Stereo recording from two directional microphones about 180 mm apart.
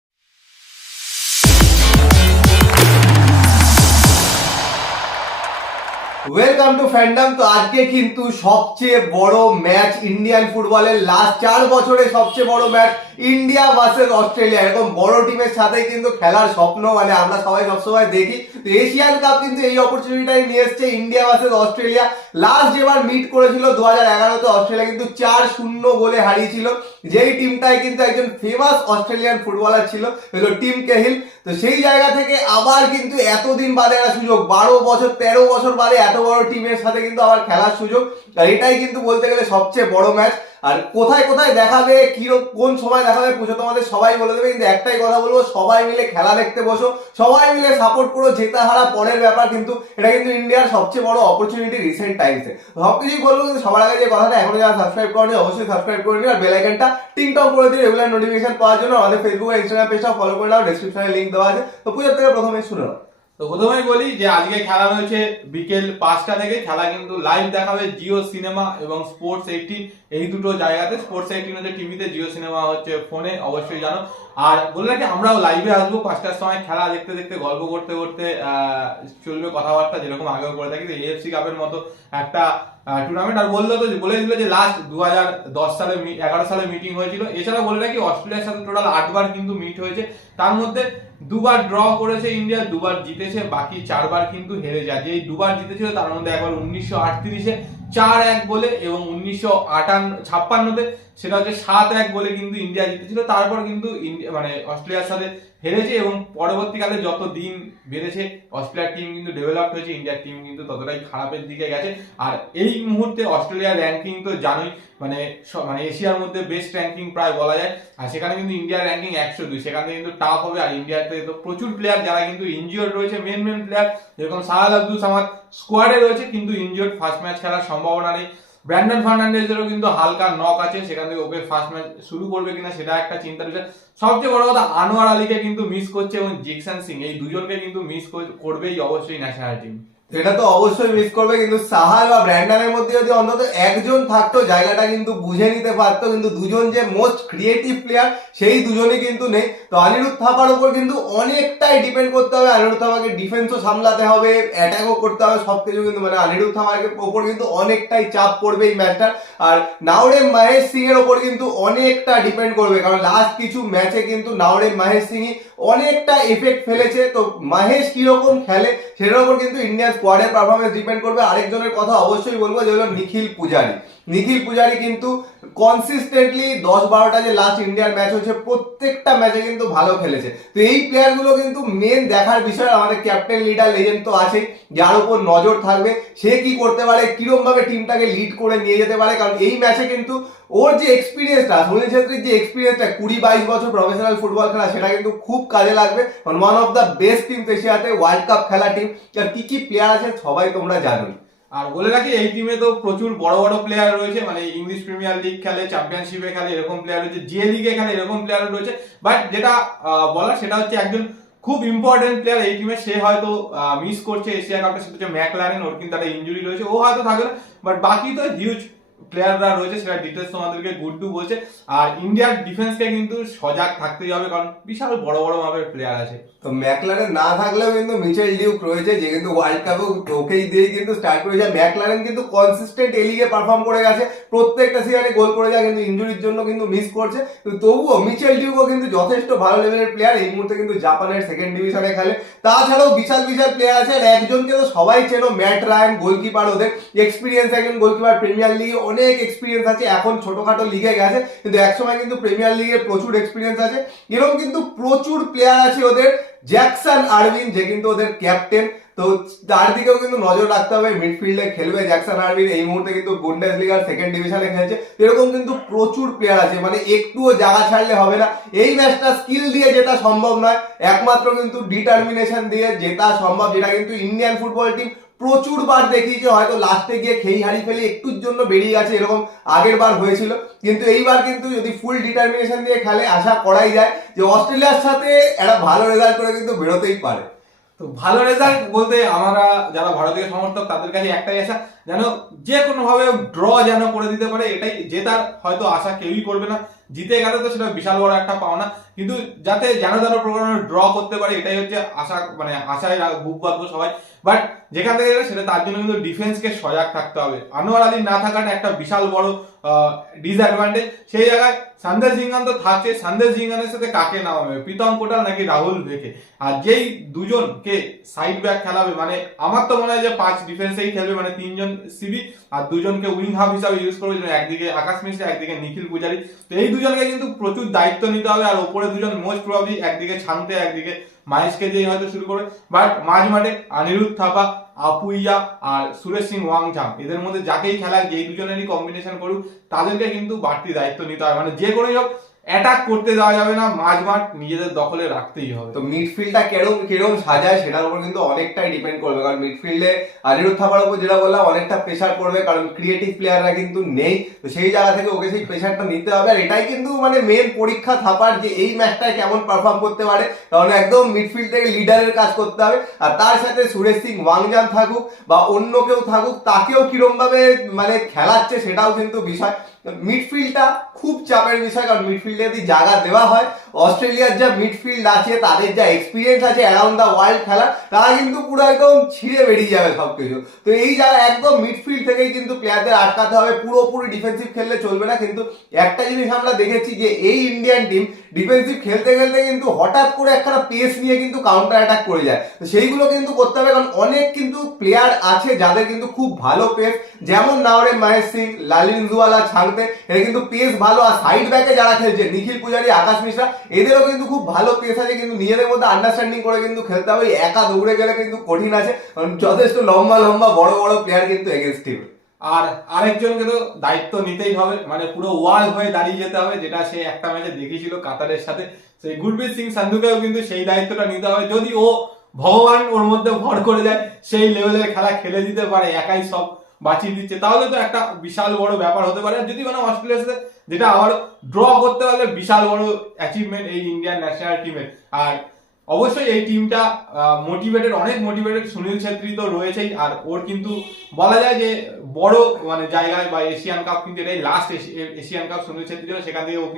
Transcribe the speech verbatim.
Welcome to fandom. তো আজকে কিন্তু সবচেয়ে বড় ম্যাচ ইন্ডিয়ান ফুটবলের লাস্ট চার বছরে সবচেয়ে বড় ম্যাচ ইন্ডিয়া ভার্সেস অস্ট্রেলিয়া। এরকম বড় টিমের সাথে কিন্তু খেলার স্বপ্ন মানে আমরা সবাই সবসময় দেখি। তো এশিয়ান কাপ কিন্তু এই অপরচুনিটিটাই নিয়ে এসছে India versus Australia. Last যেবার meet করেছিল দু হাজার এগারোতে অস্ট্রেলিয়া কিন্তু চার শূন্য গোলে হারিয়েছিল, যেই টিমটাই কিন্তু একজন ফেমাস অস্ট্রেলিয়ান ফুটবলার ছিল হলো টিম কেহিল। তো সেই জায়গা থেকে আবার কিন্তু এতদিন বাদে একটা সুযোগ, বারো বছর তেরো বছর বাদে এত বড় টিমের সাথে কিন্তু আবার খেলার সুযোগ। আর এটাই কিন্তু বলতে গেলে সবচেয়ে বড় ম্যাচ। আর কোথায় কোথায় দেখাবে, কি কোন সময় দেখাবে পুজো তোমাদের সবাই বলে দেবে, কিন্তু একটাই কথা বলবো, সবাই মিলে খেলা দেখতে বসো, সবাই মিলে সাপোর্ট করো। জেতা হারা পরের ব্যাপার, কিন্তু এটা কিন্তু ইন্ডিয়ার সবচেয়ে বড় অপরচুনিটি রিসেন্ট টাইমসে। সবকিছুই বলবো, কিন্তু সবার আগে যে কথাটা, এখনো যারা সাবস্ক্রাইব করেনি অবশ্যই সাবস্ক্রাইব করে নিও আর বেল আইকনটা টিং টং করে দিও রেগুলার নোটিফিকেশন পাওয়ার জন্য। আমাদের ফেসবুক আর ইনস্টাগ্রাম পেজটা ফলো করে নাও, ডেসক্রিপশনে লিংক দেওয়া আছে। তো পুজোর থেকে প্রথমে শুনে নাও। তো প্রথমেই বলি যে আজকে খেলা রয়েছে বিকেল পাঁচটা থেকে। খেলা কিন্তু লাইভ দেখাবে জিও সিনেমা এবং স্পোর্টস এইটিন, এই দুটো জায়গাতে। স্পোর্টস এইটিন হচ্ছে টিভিতে, জিও সিনেমা হচ্ছে ফোনে, অবশ্যই জানো। আর বলে রাখি আমরাও লাইভে আসবো পাঁচটার সময়। খেলা দেখতে দেখতে গল্প করতে করতে চলবে কথাবার্তা, যেরকম আগেও করে থাকি। এএফসি কাপের মতো একটা টুর্নামেন্ট। আর বললো তো বলে দিল যে লাস্ট দু হাজার দশ সালে এগারো সালে মিটিং হয়েছিল। এছাড়া বলে রাখি অস্ট্রেলিয়ার সাথে টোটাল আটবার কিন্তু মিট হয়েছে, তার মধ্যে দুবার ড্র করেছে ইন্ডিয়া, দুবার জিতেছে, বাকি চারবার কিন্তু হেরে যায়। যে দুবার জিতেছিল তার মধ্যে একবার উনিশশো আটত্রিশে চার এক বলে এবং উনিশশো আটান্ন ছাপ্পান্নতে সেটা হচ্ছে সাত এক বলে কিন্তু ইন্ডিয়া জিতেছিল। তারপর কিন্তু মানে অস্ট্রেলিয়ার সাথে হেরেছে এবং পরবর্তীকালে যত দিন বেড়েছে অস্ট্রেলিয়ার টিম কিন্তু ডেভেলপ হয়েছে, ইন্ডিয়ার টিম কিন্তু ততটাই খারাপের দিকে গেছে। আর এই মুহূর্তে অস্ট্রেলিয়ার র্যাঙ্কিং তো জানোই, মানে মানে এশিয়ার মধ্যে বেস্ট র্যাঙ্কিং প্রায় বলা যায়। আর সেখানে কিন্তু ইন্ডিয়ার র্যাঙ্কিং একশো দুই, সেখানে কিন্তু টাফ হবে। আর ইন্ডিয়াতে তো প্রচুর প্লেয়ার যারা কিন্তু ইনজিওর্ড রয়েছে, মেন মেন প্লেয়ার যেরকম সাহাল আব্দুল সামাদ স্কোয়াডে রয়েছে কিন্তু ইনজিওর্ড, ফার্স্ট ম্যাচ খেলার সম্ভাবনা নেই। ব্র্যান্ডন ফার্নান্ডেজেরও কিন্তু হালকা নক আছে, সেখান থেকে ওকে ফার্স্ট ম্যাচ শুরু করবে কিনা সেটা একটা চিন্তার বিষয়। সবচেয়ে বড় কথা আনোয়ার আলীকে কিন্তু মিস করছে এবং জেকসন সিং, এই দুজনকে কিন্তু মিস করবেই অবশ্যই ন্যাশনাল টিম। এটা তো অবশ্যই মিস করবে, কিন্তু সাহাল বা ব্র্যান্ডনের মধ্যে যদি অন্তত একজন থাকতো জায়গাটা কিন্তু বুঝে নিতে পারতো। কিন্তু দুজন যে মোস্ট ক্রিয়েটিভ প্লেয়ার সেই দুজনই কিন্তু নেই। তো অনিরুদ্ধ থাপার উপর কিন্তু অনেকটাই ডিপেন্ড করতে হবে। অনিরুদ্ধ থাপাকে ডিফেন্সও সামলাতে হবে, অ্যাটাকও করতে হবে, সবকিছু কিন্তু মানে অনিরুদ্ধ থাপার উপর কিন্তু অনেকটাই চাপ পড়বে এই ম্যাচটা। আর নাওরে মহেশ সিং এর উপর কিন্তু অনেকটা ডিপেন্ড করবে, কারণ লাস্ট কিছু ম্যাচে কিন্তু নাওরে মহেশ সিংই অনেকটা এফেক্ট ফেলেছে। তো মহেশ কিরকম খেলে সেটার উপর কিন্তু ইন্ডিয়ান স্কোয়াডের পারফরমেন্স ডিপেন্ড করবে। আরেকজনের কথা অবশ্যই বলবো, যে হলো নিখিল পূজারি। নিখিল পূজারি কিন্তু কনসিস্টেন্টলি দশ বারোটা যে লাস্ট ইন্ডিয়ার ম্যাচ হয়েছে প্রত্যেকটা ম্যাচে কিন্তু ভালো খেলেছে। তো এই প্লেয়ার গুলো কিন্তু মেন দেখার বিষয়। আমাদের ক্যাপ্টেন লিডার লেজেন্ড তো আছেই, যার উপর নজর থাকবে সে কি করতে পারে, কিরকম ভাবে টিমটাকে লিড করে নিয়ে যেতে পারে। কারণ এই ম্যাচে কিন্তু ওর যে এক্সপিরিয়েন্সটা, সুনীল ছেত্রীর যে এক্সপিরিয়েন্সটা, কুড়ি বাইশ বছর প্রফেশনাল ফুটবল খেলা, সেটা কিন্তু খুব কাজে লাগবে। One of the best team এশিয়াতে, ওয়ার্ল্ড কাপ খেলা টিম। আর কি কি প্লেয়ার আছে সবাই তোমরা জানোই। আর বলে রাখি এই টিমে তো প্রচুর বড় বড় প্লেয়ার রয়েছে, মানে ইংলিশ প্রিমিয়ার লিগ খেলে, চ্যাম্পিয়নশিপে খেলে এরকম প্লেয়ার রয়েছে, জে লিগে খেলে এরকম প্লেয়ার রয়েছে। বাট যেটা বলার সেটা হচ্ছে একজন খুব ইম্পর্টেন্ট প্লেয়ার এই টিমে, সে হয়তো মিস করছে এশিয়া কাপটা, সেটা হচ্ছে ম্যাকলারেন। ওর কিন্তু একটা ইনজুরি রয়েছে, ও হয়তো থাকবে না। বাট বাকি তো হিউজ প্লেয়াররা রয়েছে, সেটা ডিটেলস তোমাদেরকে গুড্ডু বলছে। আর ইন্ডিয়ার ডিফেন্সকে কিন্তু সজাগ থাকতেই হবে, কারণ বিশাল বড় বড় মাপের প্লেয়ার আছে। তো ম্যাকলারেন না থাকলেও কিন্তু মিচেল ডিউক রয়েছে, যে কিন্তু ওয়ার্ল্ড কাপেও ওকেই দিয়ে কিন্তু স্টার্ট করেছে। ম্যাকলারেন কিন্তু কনসিস্টেন্ট এই লিগে পারফর্ম করে গেছে, প্রত্যেকটা সিজনে গোল করে যায়, কিন্তু ইনজুরির জন্য কিন্তু মিস করছে। তবুও মিচেল ডিউকও কিন্তু যথেষ্ট ভালো লেভেলের প্লেয়ার, এই মুহূর্তে কিন্তু জাপানের সেকেন্ড ডিভিশনে খেলে। তাছাড়াও বিশাল বিশাল প্লেয়ার আছে, আর একজনকে তো সবাই চেনো, ম্যাট রায়ান, গোলকিপার, ওদের এক্সপিরিয়েন্স একজন গোলকিপার, প্রিমিয়ার লিগে অনেক এক্সপিরিয়েন্স আছে, এখন ছোটখাটো লিগে গেছে কিন্তু একসময় কিন্তু প্রিমিয়ার লিগে প্রচুর এক্সপিরিয়েন্স আছে। এরকম কিন্তু প্রচুর প্লেয়ার আছে ওদের। জ্যাকসন আরভিন, যে কিন্তু ওদের ক্যাপ্টেন, তো তার দিকেও কিন্তু নজর রাখতে হবে, মিডফিল্ডে খেলবে জ্যাকসন আরভিন, এই মুহূর্তে কিন্তু বুন্ডেসলিগার সেকেন্ড ডিভিশনে খেলছে। এরকম কিন্তু প্রচুর প্লেয়ার আছে, মানে একটুও জায়গা ছাড়লে হবে না। এই ম্যাচটা স্কিল দিয়ে জেতা সম্ভব নয়, একমাত্র কিন্তু ডিটারমিনেশন দিয়ে জেতা সম্ভব, যেটা কিন্তু ইন্ডিয়ান ফুটবল টিম প্রচুর বার দেখিয়েছে। হয়তো লাস্টে গিয়ে খেই হারি ফেলে একটুর জন্য বেরিয়ে গেছে, এরকম আগের বার হয়েছিল, কিন্তু এইবার কিন্তু যদি ফুল ডিটারমিনেশন দিয়ে খেলে আশা করাই যায় যে অস্ট্রেলিয়ার সাথে একটা ভালো রেজাল্ট করে কিন্তু বেরোতেই পারে। তো ভালো রেজাল্ট বলতে আমরা যারা ভারতীয় সমর্থক তাদের কাছে একটাই আশা, যেন যে কোনো ভাবে ড্র যেন করে দিতে পারে, এটাই জেতার হয়তো আশা কেউই করবে না। জিতে গেলে তো সেটা বিশাল বড় একটা পাওনা, কিন্তু যাতে যেন যেন প্রোগ্রামে ড্র করতে পারে এটাই হচ্ছে আশা, মানে আশায় বুক বাঁধবো সবাই। বাট যেখান থেকে সেটা তার জন্য কিন্তু ডিফেন্সকে সজাগ থাকতে হবে। আনোয়ার আলী না থাকাটা একটা বিশাল বড় ডিসঅ্যাডভান্টেজ। সেই জায়গায় সন্দেশ ঝিঙ্গান তো থাকছে, সন্দেশ ঝিঙ্গানের সাথে কাকে নামাবে, প্রীতম কোটাল নাকি রাহুল ভেকে, আর যেই দুজনকে সাইড ব্যাক খেলাবে, মানে আমার তো মনে হয় যে পাঁচ ডিফেন্সেই খেলবে, মানে তিনজন সিবি আর দুজনকে উইং হাফ হিসাবে ইউজ করবে, একদিকে আকাশ মিশ্রা একদিকে নিখিল পূজারি। তো এই দুজনকে কিন্তু প্রচুর দায়িত্ব নিতে হবে, আর ওপরে দুজন মোস্ট প্রবাবলি একদিকে ছানতে একদিকে মাহেশকে দিয়ে হয়তো শুরু করবে। বাট মাঝ মাঠে অনিরুদ্ধ থাপা, আপুইয়া আর সুরেশ সিং ওয়াংঝাং, এদের মধ্যে যাকেই খেলায় যেই দুজনেরই কম্বিনেশন করুক তাদেরকে কিন্তু বাড়তি দায়িত্ব নিতে হবে, মানে যে করেই হোক অ্যাটাক করতে দেওয়া যাবে না, মাঝ মাঠ নিজেদের দখলে রাখতেই হবে। তো মিডফিল্ডটা কেরম কিরম সাজায় সেটার উপর কিন্তু অনেকটাই ডিপেন্ড করবে, কারণ মিডফিল্ডে অনিরুদ্ধ থাপার উপর যেটা বললাম অনেকটা প্রেশার পড়বে, কারণ ক্রিয়েটিভ প্লেয়াররা কিন্তু নেই, তো সেই জায়গা থেকে ওকে সেই প্রেশারটা নিতে হবে। আর এটাই কিন্তু মানে মেন পরীক্ষা থাপার, যে এই ম্যাচটায় কেমন পারফর্ম করতে পারে, কারণ একদম মিডফিল্ড থেকে লিডারের কাজ করতে হবে। আর তার সাথে সুরেশ সিং ওয়াংজান থাকুক বা অন্য কেউ থাকুক, তাকেও কিরম ভাবে মানে খেলাচ্ছে সেটাও কিন্তু বিষয়। মিডফিল্ডটা খুব চাপের বিষয়, কারণ মিডফিল্ডে যদি জায়গা দেওয়া হয়, অস্ট্রেলিয়ার যা মিডফিল্ড আছে, তাদের যা এক্সপিরিয়েন্স আছে অ্যারাউন্ড দ্য ওয়ার্ল্ড খেলা, তারা কিন্তু পুরো একদম ছিঁড়ে বেরিয়ে যাবে সবকিছু। তো এই জায়গা একদম মিডফিল্ড থেকেই কিন্তু প্লেয়ারদের আটকাতে হবে, পুরোপুরি ডিফেন্সিভ খেললে চলবে না। কিন্তু একটা জিনিস আমরা দেখেছি যে এই ইন্ডিয়ান টিম ডিফেন্সিভ খেলতে খেলতে কিন্তু হঠাৎ করে একটা পেস নিয়ে কিন্তু কাউন্টার অ্যাটাক করে যায়, তো সেইগুলো কিন্তু করতে হবে, কারণ অনেক কিন্তু প্লেয়ার আছে যাদের কিন্তু খুব ভালো পেস, যেমন নাওরে মহেশ সিং, লালিনজুয়ালা, ছাংতে, এরা কিন্তু পেস ভালো। আর সাইড ব্যাকে যারা খেলছে নিখিল পূজারি, আকাশ মিশ্রা, এদেরও কিন্তু খুব ভালো পেস আছে, কিন্তু নিজেদের মধ্যে আন্ডারস্ট্যান্ডিং করে কিন্তু খেলতে হবে। একা দৌড়ে গেলে কিন্তু কঠিন আছে, কারণ যথেষ্ট লম্বা লম্বা বড় বড় প্লেয়ার কিন্তু এগেইনস্ট টিম। আর আরেকজনকে তো দায়িত্ব নিতেই হবে, মানে পুরো ওয়াল হয়ে দাঁড়িয়ে যেতে হবে, যেটা সে একটা ম্যাচে দেখিয়েছিল কাতারের সাথে। সেই গুরপ্রীত সিং সান্ধুকেও কিন্তু সেই দায়িত্বটা নিতে হবে, যদি ও ভগবান ওর মধ্যে ভর করে যায়, সেই লেভেলের খেলা খেলে দিতে পারে, একাই সব বাঁচিয়ে দিচ্ছে, তাহলে তো একটা বিশাল বড় ব্যাপার হতে পারে। যদি মানে অস্ট্রেলিয়ার সাথে যেটা আবার ড্র করতে পারলে বিশাল বড় অ্যাচিভমেন্ট এই ইন্ডিয়ান ন্যাশনাল টিমের। আর অবশ্যই এই টিমটা মোটিভেটেড, অনেক মোটিভেটেড, সুনীল ছেত্রী তো রয়েছেই, আর ওর কিন্তু বলা যায় যে বড় মানে জায়গায় বা এশিয়ান কাপ কিন্তু এটাই last Asian cup Sunil Chhetri, সেখান থেকে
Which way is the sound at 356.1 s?
20° left (ahead or behind).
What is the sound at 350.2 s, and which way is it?
A man's voice, 20° left (ahead or behind).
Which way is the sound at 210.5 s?
15° right (ahead or behind).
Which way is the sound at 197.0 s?
20° left (ahead or behind).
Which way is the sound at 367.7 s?
20° left (ahead or behind).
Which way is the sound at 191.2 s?
20° left (ahead or behind).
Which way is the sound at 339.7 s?
10° right (ahead or behind).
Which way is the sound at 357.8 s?
15° left (ahead or behind).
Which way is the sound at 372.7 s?
20° left (ahead or behind).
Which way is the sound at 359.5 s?
15° left (ahead or behind).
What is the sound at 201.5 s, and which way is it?
A man's voice, 15° right (ahead or behind).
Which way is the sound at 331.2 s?
15° right (ahead or behind).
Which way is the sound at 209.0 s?
15° right (ahead or behind).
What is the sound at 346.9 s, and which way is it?
A man's voice, 20° left (ahead or behind).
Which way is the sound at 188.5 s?
20° left (ahead or behind).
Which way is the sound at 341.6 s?
10° right (ahead or behind).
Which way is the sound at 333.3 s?
15° right (ahead or behind).